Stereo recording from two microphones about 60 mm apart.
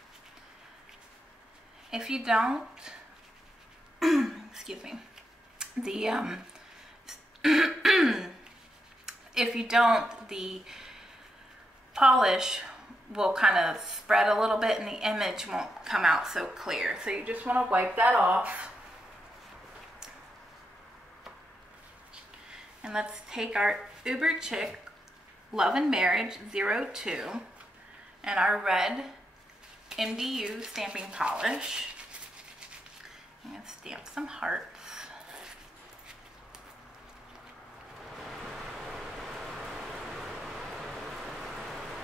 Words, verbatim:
If you don't, excuse me, the, um, if you don't, the polish will kind of spread a little bit and the image won't come out so clear. So you just want to wipe that off. And let's take our Uber Chick Love and Marriage zero two and our red M D U stamping polish. I'm going to stamp some hearts.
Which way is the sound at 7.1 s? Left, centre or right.
Centre.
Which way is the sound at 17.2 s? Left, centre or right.
Right.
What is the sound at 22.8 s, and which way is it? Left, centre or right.
A woman's voice, centre.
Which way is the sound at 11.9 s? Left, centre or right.
Centre.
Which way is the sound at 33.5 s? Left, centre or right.
Centre.